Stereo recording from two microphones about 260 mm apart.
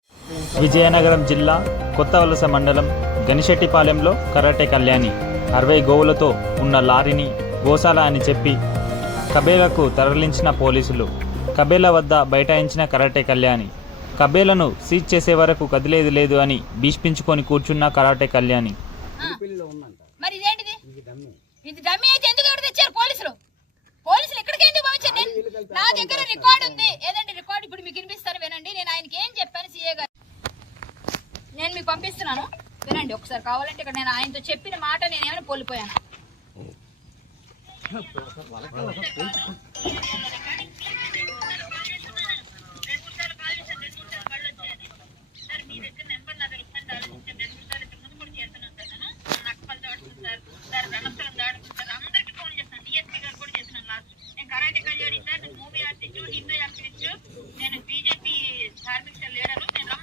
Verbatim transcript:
విజయనగరం జిల్లా కొత్తవలస మండలం గనిశెట్టిపాలెంలో కరాటే కళ్యాణి అరవై గోవులతో ఉన్న లారీని గోశాల అని చెప్పి కబేలకు తరలించిన పోలీసులు. కబేల వద్ద బైఠాయించిన కరాటే కళ్యాణి. కబేలను సీజ్ చేసే వరకు కదిలేది లేదు అని భీష్పించుకొని కూర్చున్న కరాటే కళ్యాణి. మరి ఇదేంటిది? ఇది డమ్మీ అయితే ఎందుకు ఎవరు తెచ్చారు పోలీసులు? పోలీసులు ఎక్కడికి ఎందుకు పంపించారు? నా దగ్గర రికార్డు ఉంది. ఏదండి రికార్డు? ఇప్పుడు మీకు వినిపిస్తాను వినండి. నేను ఆయనకి ఏం చెప్పాను సీఏ గారు, నేను మీకు పంపిస్తున్నాను వినండి ఒకసారి. కావాలంటే ఇక్కడ నేను ఆయనతో చెప్పిన మాట నేను ఏమైనా కోల్పోయాను. నేను బీజేపీ ధార్మిక లీడరు.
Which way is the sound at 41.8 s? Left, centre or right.
Centre.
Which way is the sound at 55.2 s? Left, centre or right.
Centre.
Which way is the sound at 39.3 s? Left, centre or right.
Left.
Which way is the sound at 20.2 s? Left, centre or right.
Centre.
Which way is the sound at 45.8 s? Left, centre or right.
Centre.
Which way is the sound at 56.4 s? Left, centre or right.
Centre.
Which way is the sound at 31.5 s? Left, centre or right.
Centre.